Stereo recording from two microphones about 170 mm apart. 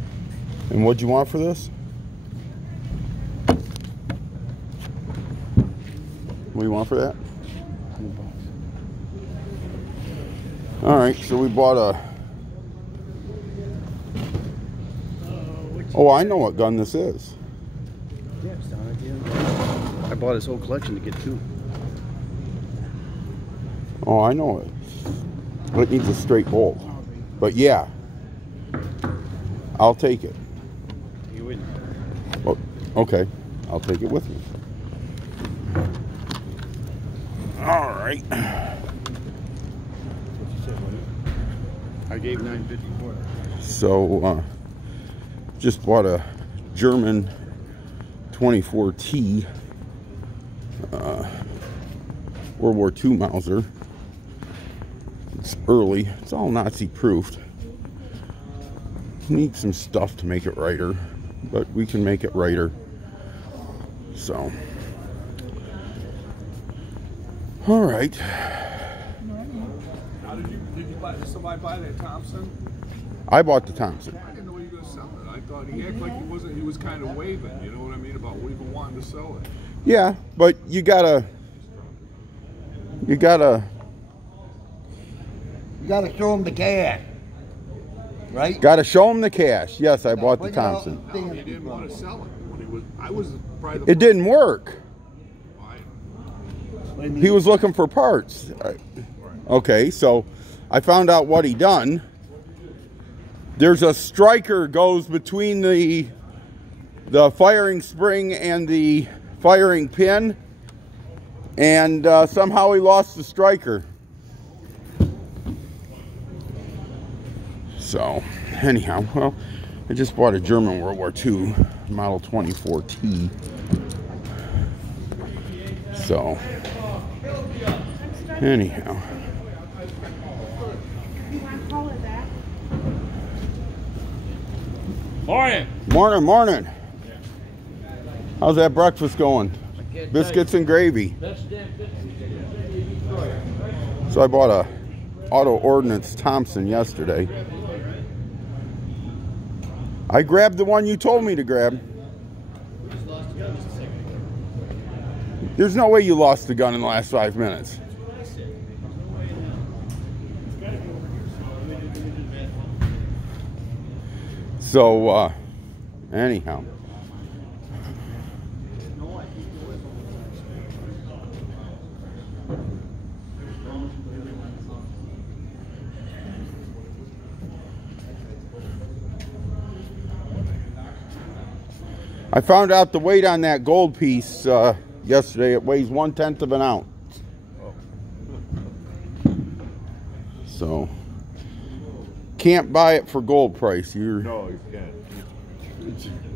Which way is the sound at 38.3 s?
25° right (ahead or behind).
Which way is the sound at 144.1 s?
10° right (ahead or behind).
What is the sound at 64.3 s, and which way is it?
Speech, 15° right (ahead or behind).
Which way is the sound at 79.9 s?
15° right (ahead or behind).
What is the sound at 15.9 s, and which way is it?
Speech, 20° right (ahead or behind).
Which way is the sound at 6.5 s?
25° right (ahead or behind).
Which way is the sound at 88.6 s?
10° right (ahead or behind).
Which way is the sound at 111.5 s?
15° right (ahead or behind).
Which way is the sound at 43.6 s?
10° right (ahead or behind).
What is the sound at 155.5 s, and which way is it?
Speech, 15° right (ahead or behind).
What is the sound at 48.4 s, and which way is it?
Speech, 15° right (ahead or behind).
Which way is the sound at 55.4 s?
20° right (ahead or behind).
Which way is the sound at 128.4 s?
10° right (ahead or behind).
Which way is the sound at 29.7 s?
15° right (ahead or behind).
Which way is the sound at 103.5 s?
10° right (ahead or behind).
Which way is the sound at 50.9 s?
20° right (ahead or behind).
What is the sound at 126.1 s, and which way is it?
A man's voice, 5° right (ahead or behind).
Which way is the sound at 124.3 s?
20° right (ahead or behind).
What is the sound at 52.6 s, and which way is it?
Speech, 25° right (ahead or behind).